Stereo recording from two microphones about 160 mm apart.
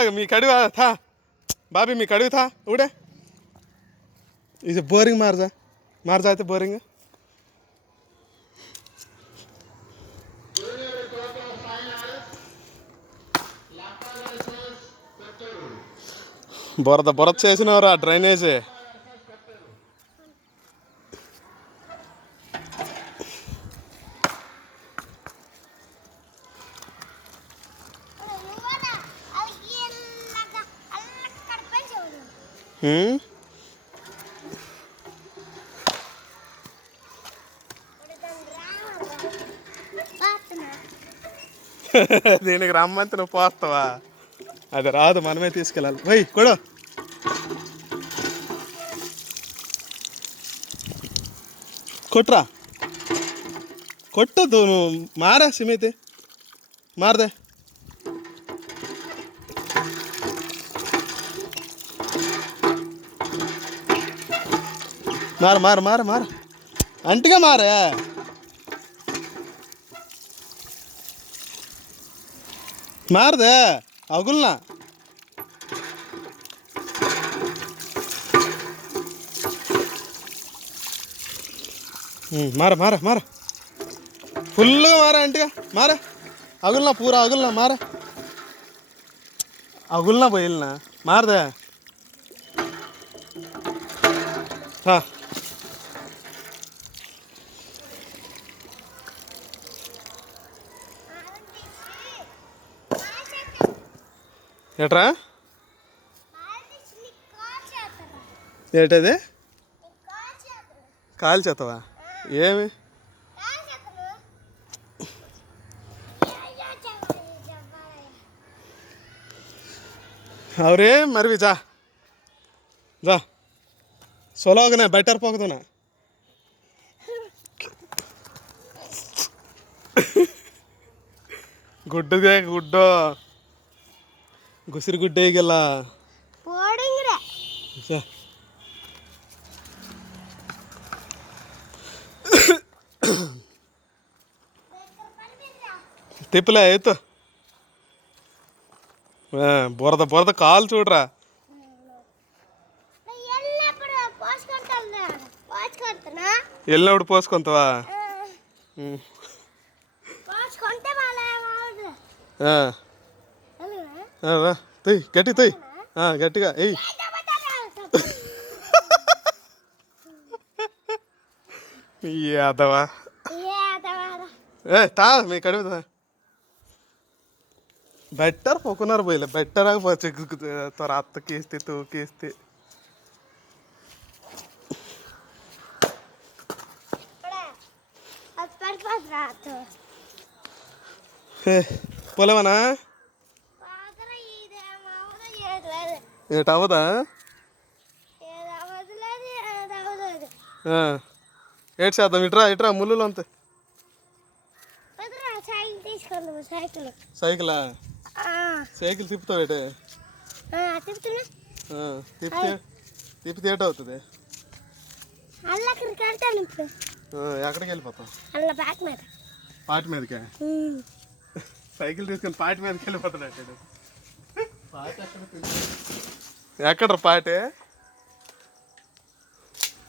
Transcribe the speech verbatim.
मी कड़वा था बाबी मी कड़वी था उड़े इसे बोरिंग मार जा मार जाए तो बोरिंग బొరద బొరద చేసినవరా డ్రైనేజ్ హ్మ్ దీనికి రమ్మంటే నువ్వు పోస్తావా అది రాదు మనమే తీసుకెళ్ళాలి పోయి కొడు కొట్రా కొట్టదు నువ్వు మారా సిమైతే మారదే మార మార మార మార అంటిగా మారే మారదే అగుల్నా మార మార మార ఫుల్గా మార అంటిగా మార అగుల్నా పూరా అగుల్నా మార అగుల్నా పోయిల్నా మారదే ఏట్రా ఏటది కాల్ చేస్తావా ఏమి అవరే మరివి జా జా సొలోగనే బయట పోకుతున్నా గుడ్డుదే గుడ్డో ಗುಸಿರು ಗುಡ್ಡೆ ಈಗೆಲ್ಲ తిప్పలే ఆಯ್ತು బొరద బొరద కాలు చూడరా వెళ్ళినప్పుడు పోసుకుంటావా తొయ్ గట్టి తొయ్ గట్టిగా ఎయ్ యాదవా ఏ తా మీ కడుగుతా బెటర్ పోకున్నారు పోయిలే బెటర్ ఆగి తోర అత్త కీస్తే తూ కీస్తే పోలేవనా ఏటవదా ఏడు చేద్దాం ఇట్రా ఇట్రా ముళ్ళు అంతే సైకిలా సైకిల్ తిప్పుతావు ఏటే తిప్పితే తిప్పితే ఏట అవుతుంది ఎక్కడికి వెళ్ళిపోతాం పాటి మీదకే సైకిల్ తీసుకొని పాటి మీదకి వెళ్ళిపోతాడు ఎక్కడ పాటే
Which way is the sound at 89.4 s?
35° left (ahead or behind).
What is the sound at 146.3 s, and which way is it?
A man's voice, 45° left (ahead or behind).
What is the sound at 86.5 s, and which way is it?
A man's voice, 30° left (ahead or behind).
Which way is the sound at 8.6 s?
25° left (ahead or behind).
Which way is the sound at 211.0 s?
50° right (ahead or behind).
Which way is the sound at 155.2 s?
5° right (ahead or behind).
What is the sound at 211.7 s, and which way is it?
Speech, 35° right (ahead or behind).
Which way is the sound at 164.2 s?
25° left (ahead or behind).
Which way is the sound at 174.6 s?
30° left (ahead or behind).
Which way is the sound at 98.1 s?
65° right (ahead or behind).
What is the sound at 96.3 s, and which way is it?
Water, centre (ahead or behind).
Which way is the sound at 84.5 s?
45° left (ahead or behind).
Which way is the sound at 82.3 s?
45° left (ahead or behind).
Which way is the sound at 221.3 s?
25° right (ahead or behind).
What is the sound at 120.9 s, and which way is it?
Speech, 30° left (ahead or behind).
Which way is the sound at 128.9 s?
45° left (ahead or behind).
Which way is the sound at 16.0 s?
30° left (ahead or behind).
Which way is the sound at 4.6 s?
60° left (ahead or behind).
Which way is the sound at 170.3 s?
30° left (ahead or behind).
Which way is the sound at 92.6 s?
10° right (ahead or behind).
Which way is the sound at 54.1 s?
50° left (ahead or behind).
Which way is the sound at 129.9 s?
45° left (ahead or behind).